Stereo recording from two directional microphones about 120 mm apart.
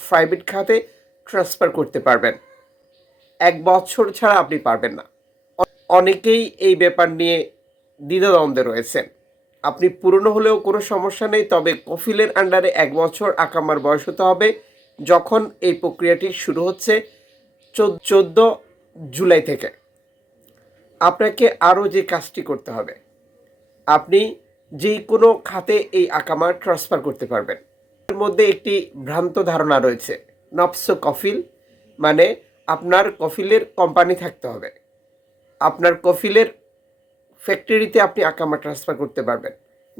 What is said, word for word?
Private খাতে transfer করতে পারবেন। এক বছর ছাড়া আপনি পারবেন না। অনেকেই এই ব্যাপার নিয়ে দ্বিধাদ্বন্দ্বে রয়েছেন। আপনি পুরনো হলেও কোনো সমস্যা নেই, তবে কফিলের আন্ডারে এক বছর আকামার বয়স হতে হবে। যখন এই প্রক্রিয়াটি শুরু হচ্ছে চোদ্দ জুলাই থেকে। আপনাকে আরও যে কাজটি করতে হবে, আপনি যে কোনো খাতে এই আকামা ট্রান্সফার করতে পারবেন। এর মধ্যে একটি ভ্রান্ত ধারণা রয়েছে, নফস কফিল মানে আপনার কফিলের কোম্পানি থাকতে হবে, আপনার কফিলের ফ্যাক্টরিতে আপনি আকামা ট্রান্সফার করতে পারবেন।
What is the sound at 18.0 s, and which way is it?
Speech, 15° left (ahead or behind).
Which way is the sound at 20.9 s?
15° left (ahead or behind).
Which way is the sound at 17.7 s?
15° left (ahead or behind).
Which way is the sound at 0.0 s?
15° left (ahead or behind).